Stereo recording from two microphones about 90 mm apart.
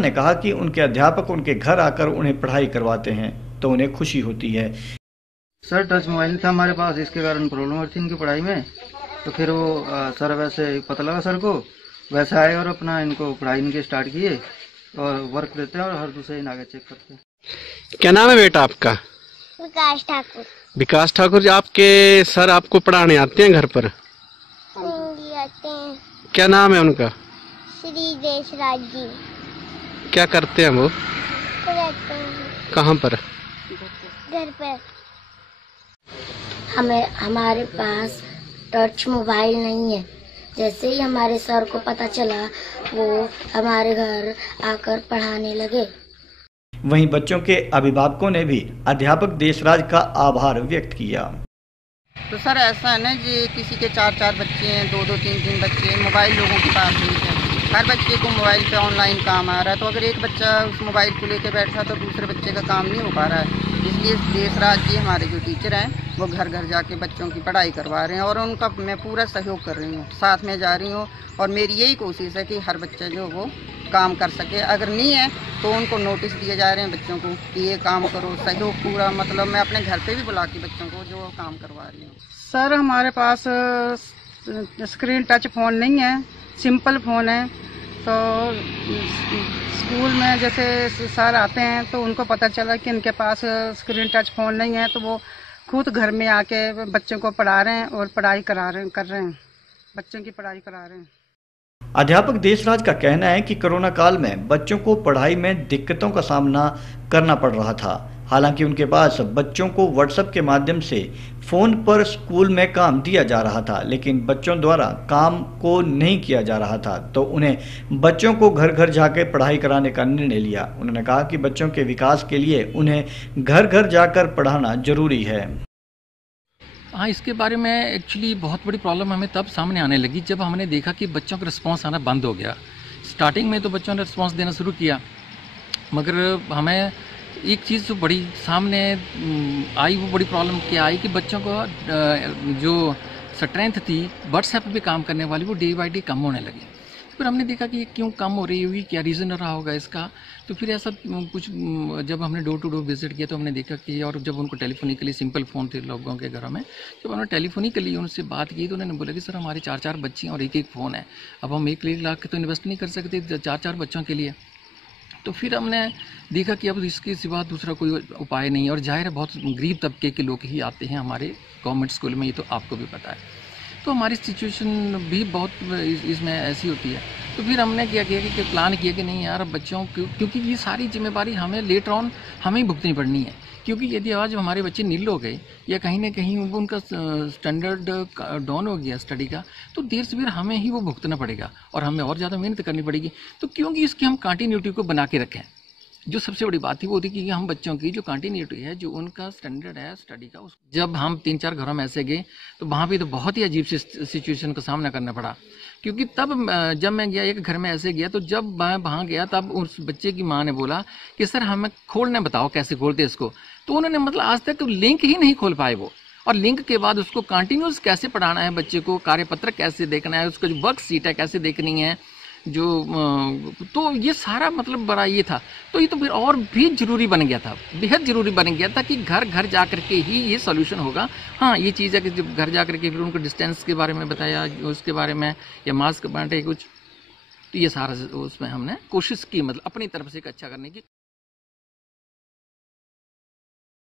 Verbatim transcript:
ने कहा कि उनके अध्यापक उनके घर आकर उन्हें पढ़ाई करवाते हैं तो उन्हें खुशी होती है। सर टच मोबाइल था हमारे पास, इसके कारण प्रॉब्लम होती थी इनकी पढ़ाई में, तो फिर वो आ, सर वैसे पता लगा सर को, वैसे आए और अपना इनको पढ़ाई इनके स्टार्ट किए और वर्क देते हैं और हर दूसरे दिन आगे चेक करते हैं। क्या नाम है बेटा आपका? विकास ठाकुर। विकास ठाकुर जी, आपके सर आपको पढ़ाने आते हैं घर पर? आते हैं। क्या नाम है उनका? श्री देशराज जी। क्या करते हैं वो? रहते हैं। कहाँ पर? घर पर। हमें हमारे पास टच मोबाइल नहीं है। जैसे ही हमारे सर को पता चला वो हमारे घर आकर पढ़ाने लगे। वहीं बच्चों के अभिभावकों ने भी अध्यापक देशराज का आभार व्यक्त किया। तो सर ऐसा है ना जी, किसी के चार चार बच्चे हैं, दो दो तीन तीन बच्चे, मोबाइल लोगों के पास नहीं है। हर बच्चे को मोबाइल पे ऑनलाइन काम आ रहा है, तो अगर एक बच्चा उस मोबाइल को लेकर बैठा तो दूसरे बच्चे का काम नहीं हो पा रहा है। इसलिए देशराज जी हमारे जो टीचर हैं वो घर घर जाके बच्चों की पढ़ाई करवा रहे हैं और उनका मैं पूरा सहयोग कर रही हूँ, साथ में जा रही हूँ। और मेरी यही कोशिश है कि हर बच्चा जो वो काम कर सके। अगर नहीं है तो उनको नोटिस दिए जा रहे हैं बच्चों को कि ये काम करो, सहयोग पूरा। मतलब मैं अपने घर पे भी बुला के बच्चों को जो काम करवा रही हूँ। सर हमारे पास स्क्रीन टच फ़ोन नहीं है, सिंपल फ़ोन है। तो स्कूल में जैसे सर आते हैं तो उनको पता चला कि इनके पास स्क्रीन टच फ़ोन नहीं है, तो वो खुद घर में आके बच्चों को पढ़ा रहे हैं और पढ़ाई करा रहे कर रहे हैं, बच्चों की पढ़ाई करा रहे हैं। अध्यापक देशराज का कहना है कि कोरोना काल में बच्चों को पढ़ाई में दिक्कतों का सामना करना पड़ रहा था। हालांकि उनके पास बच्चों को व्हाट्सएप के माध्यम से फ़ोन पर स्कूल में काम दिया जा रहा था, लेकिन बच्चों द्वारा काम को नहीं किया जा रहा था, तो उन्हें बच्चों को घर घर जाकर पढ़ाई कराने का निर्णय लिया। उन्होंने कहा कि बच्चों के विकास के लिए उन्हें घर घर जाकर पढ़ाना जरूरी है। हाँ, इसके बारे में एक्चुअली बहुत बड़ी प्रॉब्लम हमें तब सामने आने लगी जब हमने देखा कि बच्चों का रिस्पॉन्स आना बंद हो गया। स्टार्टिंग में तो बच्चों ने रिस्पॉन्स देना शुरू किया, मगर हमें एक चीज़ जो बड़ी सामने आई, वो बड़ी प्रॉब्लम क्या आई कि बच्चों को जो स्ट्रेंथ थी व्हाट्सएप पे काम करने वाली वो डे बाई डे कम होने लगी। फिर हमने देखा कि ये क्यों कम हो रही होगी, क्या रीज़न रहा होगा इसका। तो फिर ऐसा कुछ जब हमने डोर टू डोर विजिट किया तो हमने देखा कि, और जब उनको टेलीफोनिकली सिंपल फ़ोन थे लोगों के घरों में, जब हमने टेलीफोनिकली उनसे बात की तो उन्होंने बोला कि सर हमारे चार चार बच्चे और एक एक फ़ोन है, अब हम एक लाख के तो इन्वेस्ट नहीं कर सकते चार चार बच्चों के लिए। तो फिर हमने देखा कि अब इसके सिवा दूसरा कोई उपाय नहीं है, और जाहिर है बहुत गरीब तबके के लोग ही आते हैं हमारे गवर्नमेंट स्कूल में, ये तो आपको भी पता है। तो हमारी सिचुएशन भी बहुत इसमें ऐसी होती है। तो फिर हमने क्या किया कि प्लान किया कि नहीं यार बच्चों को, क्योंकि ये सारी जिम्मेदारी हमें लेटर ऑन हमें ही भुगतनी पड़नी है। क्योंकि यदि आज हमारे बच्चे नील हो गए या कहीं ना कहीं उनका स्टैंडर्ड डाउन हो गया स्टडी का, तो देर से देर हमें ही वो भुगतना पड़ेगा और हमें और ज़्यादा मेहनत करनी पड़ेगी। तो क्योंकि इसकी हम कंटिन्यूटी को बना के रखें, जो सबसे बड़ी बात थी वो थी कि हम बच्चों की जो कंटिन्यूटी है, जो उनका स्टैंडर्ड है स्टडी का, उस जब हम तीन चार घरों में ऐसे गए तो वहाँ भी तो बहुत ही अजीब सी सिचुएशन का सामना करना पड़ा। क्योंकि तब जब मैं गया एक घर में ऐसे गया, तो जब मैं वहाँ गया तब उस बच्चे की माँ ने बोला कि सर हमें खोलने बताओ कैसे खोलते इसको। तो उन्होंने मतलब आज तक लिंक ही नहीं खोल पाए वो, और लिंक के बाद उसको कंटिन्यूस कैसे पढ़ाना है बच्चे को, कार्यपत्र कैसे देखना है, उसका जो वर्कशीट है कैसे देखनी है, जो तो ये सारा मतलब बड़ा ये था। तो ये तो फिर और भी ज़रूरी बन गया था, बेहद ज़रूरी बन गया था कि घर घर जा कर के ही ये सोल्यूशन होगा। हाँ, ये चीज़ है कि जब घर जा कर के फिर उनको डिस्टेंस के बारे में बताया, उसके बारे में या मास्क बांटे कुछ, तो ये सारा उसमें हमने कोशिश की मतलब अपनी तरफ से एक अच्छा करने की।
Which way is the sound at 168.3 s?
5° right (ahead or behind).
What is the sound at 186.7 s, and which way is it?
Speech, 20° right (ahead or behind).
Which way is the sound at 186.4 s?
5° left (ahead or behind).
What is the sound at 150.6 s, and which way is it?
Speech, 15° right (ahead or behind).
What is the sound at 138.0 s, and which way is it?
Speech, 10° right (ahead or behind).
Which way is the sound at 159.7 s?
15° right (ahead or behind).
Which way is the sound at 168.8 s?
15° right (ahead or behind).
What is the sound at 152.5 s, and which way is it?
Speech, 5° left (ahead or behind).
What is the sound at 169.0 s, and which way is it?
Speech, centre (ahead or behind).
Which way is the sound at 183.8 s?
20° right (ahead or behind).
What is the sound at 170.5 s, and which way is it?
Speech, 5° right (ahead or behind).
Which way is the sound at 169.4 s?
20° right (ahead or behind).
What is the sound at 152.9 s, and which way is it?
Speech, 20° right (ahead or behind).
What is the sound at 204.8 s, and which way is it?
Speech, 5° right (ahead or behind).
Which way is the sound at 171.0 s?
5° left (ahead or behind).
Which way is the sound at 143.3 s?
15° right (ahead or behind).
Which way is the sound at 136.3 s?
10° right (ahead or behind).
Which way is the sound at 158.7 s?
5° left (ahead or behind).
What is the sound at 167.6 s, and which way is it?
Speech, 5° left (ahead or behind).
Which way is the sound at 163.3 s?
20° right (ahead or behind).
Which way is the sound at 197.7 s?
5° left (ahead or behind).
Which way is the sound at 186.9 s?
5° right (ahead or behind).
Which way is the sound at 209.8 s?
20° right (ahead or behind).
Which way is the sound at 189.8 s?
15° right (ahead or behind).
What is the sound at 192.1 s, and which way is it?
Speech, 15° right (ahead or behind).